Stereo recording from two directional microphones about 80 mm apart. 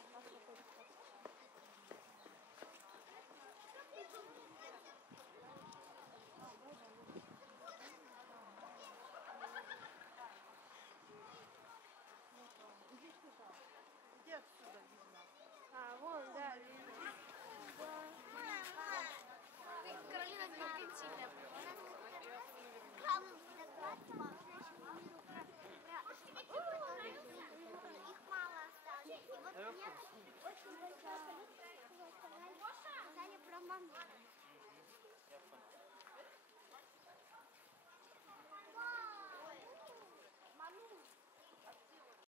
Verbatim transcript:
Иди отсюда, видно. А, вон, да, видно. Да. Каролина меркантильная. Их мало осталось. И вот мне очень большой количество сказали про маму. Маму.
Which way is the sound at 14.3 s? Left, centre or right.
Right.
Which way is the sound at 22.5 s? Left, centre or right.
Right.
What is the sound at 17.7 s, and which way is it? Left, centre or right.
Children playing, right.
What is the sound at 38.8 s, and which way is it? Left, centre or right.
Children playing, right.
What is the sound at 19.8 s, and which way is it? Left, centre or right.
Chatter, right.